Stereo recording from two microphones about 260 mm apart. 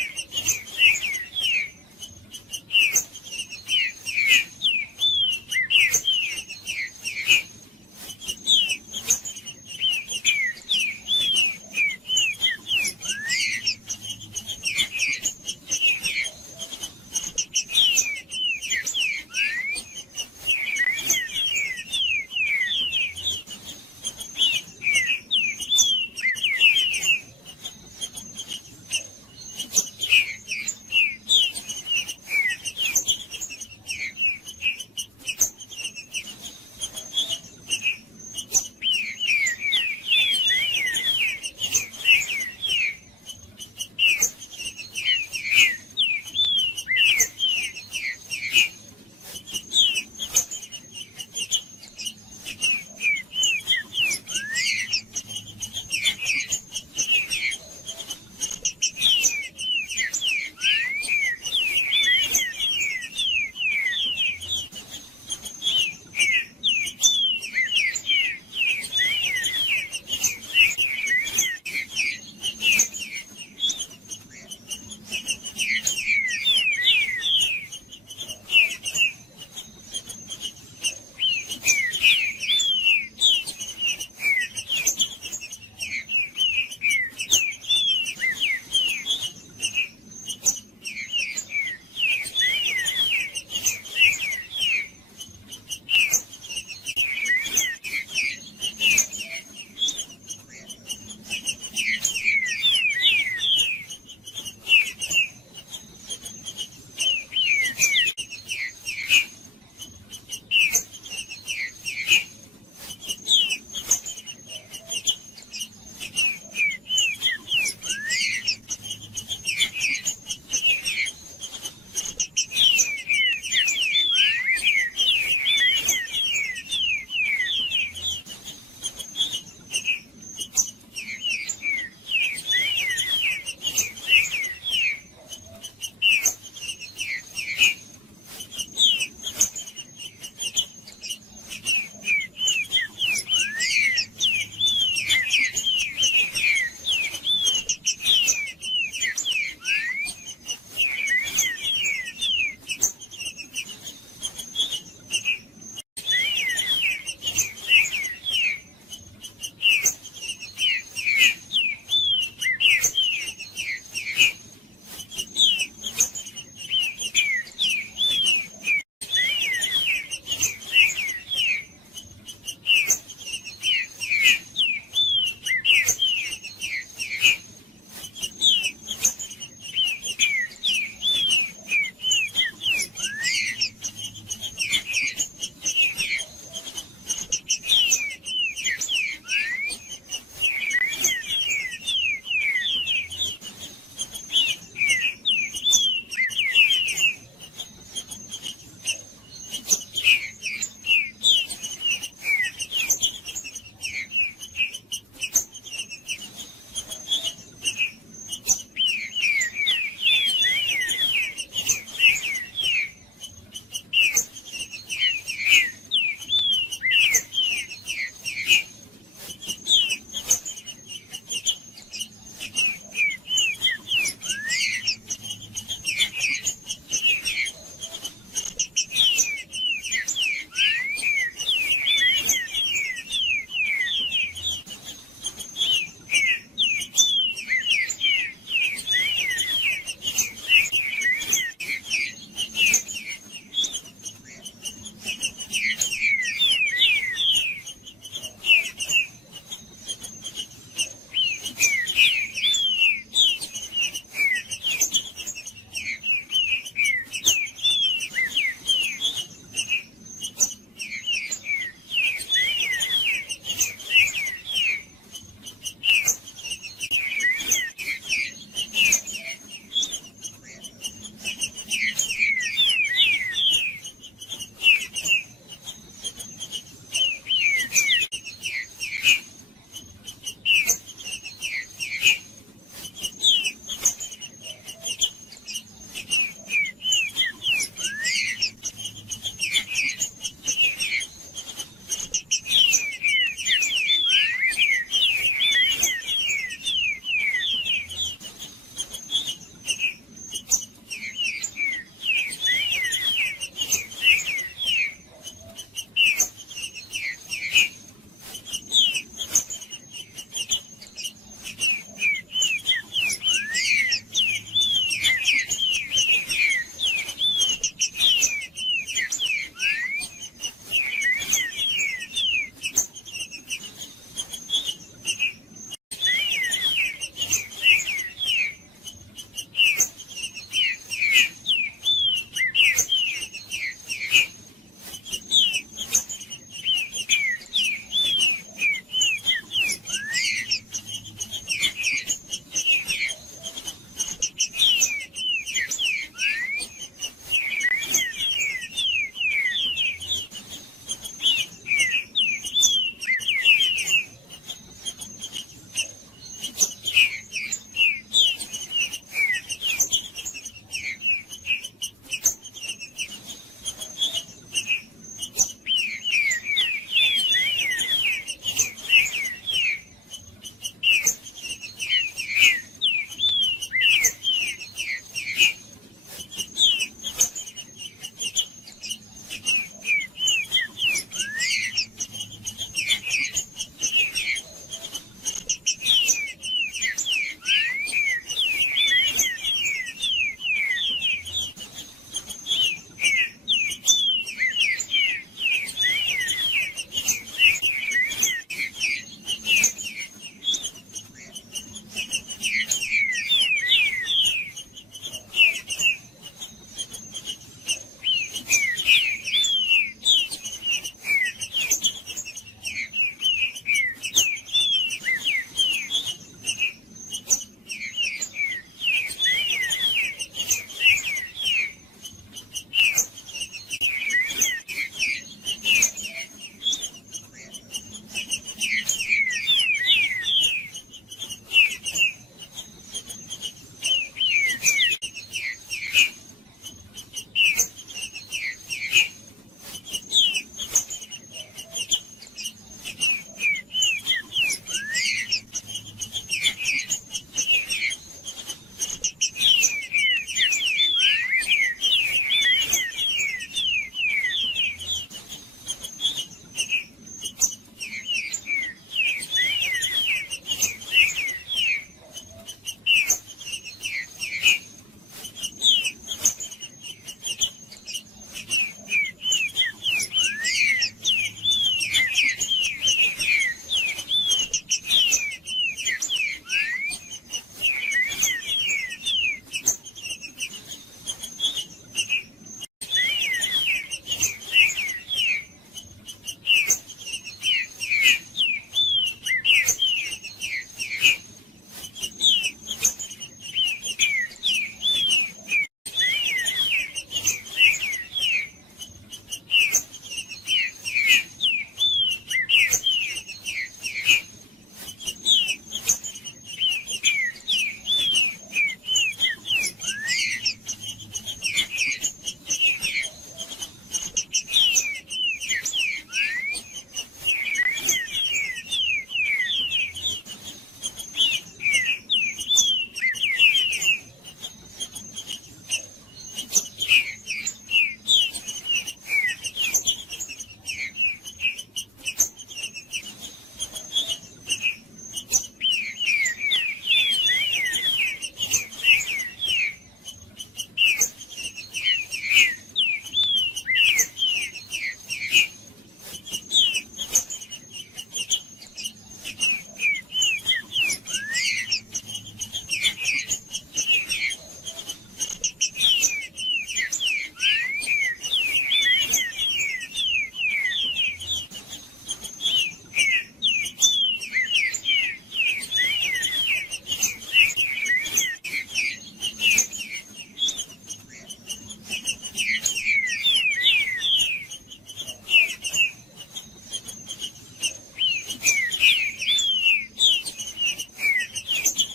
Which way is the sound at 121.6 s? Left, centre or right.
Centre.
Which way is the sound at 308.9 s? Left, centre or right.
Centre.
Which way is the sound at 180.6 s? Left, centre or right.
Centre.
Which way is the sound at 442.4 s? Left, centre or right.
Centre.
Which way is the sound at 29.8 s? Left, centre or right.
Centre.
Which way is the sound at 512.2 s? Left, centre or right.
Centre.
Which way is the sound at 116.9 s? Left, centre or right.
Centre.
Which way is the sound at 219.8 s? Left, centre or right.
Centre.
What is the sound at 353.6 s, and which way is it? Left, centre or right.
Bird, centre.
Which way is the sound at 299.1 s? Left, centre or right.
Centre.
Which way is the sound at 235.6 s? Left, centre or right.
Centre.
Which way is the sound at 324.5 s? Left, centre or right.
Centre.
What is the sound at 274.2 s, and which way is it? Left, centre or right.
Bird, centre.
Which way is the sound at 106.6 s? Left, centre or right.
Centre.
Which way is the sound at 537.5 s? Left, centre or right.
Centre.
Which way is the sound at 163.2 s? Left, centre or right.
Centre.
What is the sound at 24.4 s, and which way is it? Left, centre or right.
Bird, centre.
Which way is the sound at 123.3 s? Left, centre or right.
Centre.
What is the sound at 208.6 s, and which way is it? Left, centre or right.
Chirp, centre.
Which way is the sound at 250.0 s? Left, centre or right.
Centre.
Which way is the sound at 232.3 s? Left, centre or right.
Centre.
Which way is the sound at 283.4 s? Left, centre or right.
Centre.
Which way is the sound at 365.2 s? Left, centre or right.
Centre.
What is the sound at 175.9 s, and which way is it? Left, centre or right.
Bird, centre.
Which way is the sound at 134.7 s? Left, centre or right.
Centre.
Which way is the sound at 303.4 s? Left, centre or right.
Centre.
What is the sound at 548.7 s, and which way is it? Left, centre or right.
Bird, centre.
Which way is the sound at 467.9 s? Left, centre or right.
Centre.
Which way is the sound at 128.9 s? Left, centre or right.
Centre.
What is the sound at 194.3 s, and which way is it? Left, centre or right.
Bird, centre.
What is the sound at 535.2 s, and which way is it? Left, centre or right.
Cricket, centre.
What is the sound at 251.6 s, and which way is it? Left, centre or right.
Bird, centre.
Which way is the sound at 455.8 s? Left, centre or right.
Centre.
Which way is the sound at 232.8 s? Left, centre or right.
Centre.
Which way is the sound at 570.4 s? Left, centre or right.
Centre.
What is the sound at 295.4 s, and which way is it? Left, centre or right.
Bird, centre.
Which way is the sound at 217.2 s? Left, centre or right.
Centre.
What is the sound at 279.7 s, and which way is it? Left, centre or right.
Bird, centre.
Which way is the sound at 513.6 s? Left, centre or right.
Centre.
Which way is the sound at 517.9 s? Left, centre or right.
Centre.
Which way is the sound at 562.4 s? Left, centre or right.
Centre.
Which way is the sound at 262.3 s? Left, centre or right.
Centre.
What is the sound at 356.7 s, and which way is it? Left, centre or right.
Bird, centre.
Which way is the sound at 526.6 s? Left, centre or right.
Centre.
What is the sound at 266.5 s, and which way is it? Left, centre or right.
Bird, centre.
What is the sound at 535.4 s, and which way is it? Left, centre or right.
Chirp, centre.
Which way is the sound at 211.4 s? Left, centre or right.
Centre.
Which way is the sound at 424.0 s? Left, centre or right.
Centre.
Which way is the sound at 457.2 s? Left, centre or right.
Centre.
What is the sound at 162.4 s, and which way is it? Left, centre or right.
Chirp, left.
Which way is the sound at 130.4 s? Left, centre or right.
Centre.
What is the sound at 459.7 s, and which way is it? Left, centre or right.
Bird, centre.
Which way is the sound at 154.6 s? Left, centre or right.
Centre.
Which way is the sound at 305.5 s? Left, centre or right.
Centre.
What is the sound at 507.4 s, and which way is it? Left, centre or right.
Bird, centre.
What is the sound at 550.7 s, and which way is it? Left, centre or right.
Bird, centre.